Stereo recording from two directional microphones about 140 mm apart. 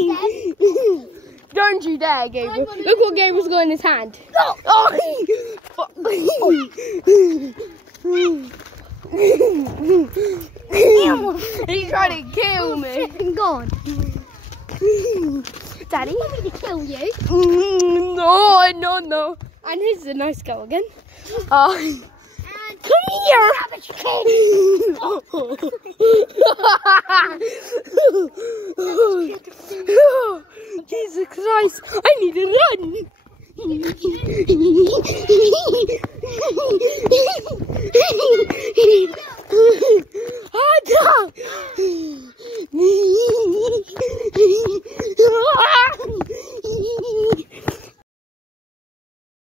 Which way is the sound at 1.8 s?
30° right (ahead or behind).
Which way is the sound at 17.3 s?
5° left (ahead or behind).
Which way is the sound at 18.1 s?
10° right (ahead or behind).